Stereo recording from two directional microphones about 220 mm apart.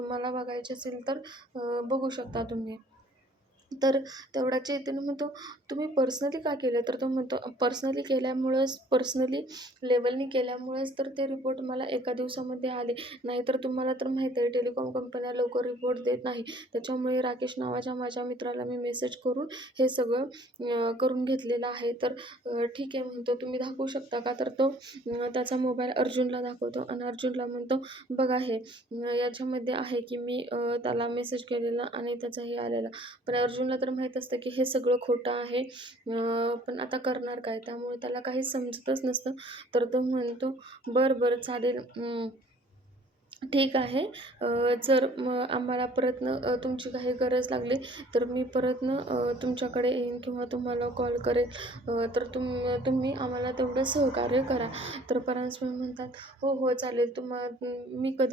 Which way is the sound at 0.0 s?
20° right (ahead or behind).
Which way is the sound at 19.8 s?
20° right (ahead or behind).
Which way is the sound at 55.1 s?
25° right (ahead or behind).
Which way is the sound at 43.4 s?
25° right (ahead or behind).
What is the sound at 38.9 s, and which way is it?
Speech, 25° right (ahead or behind).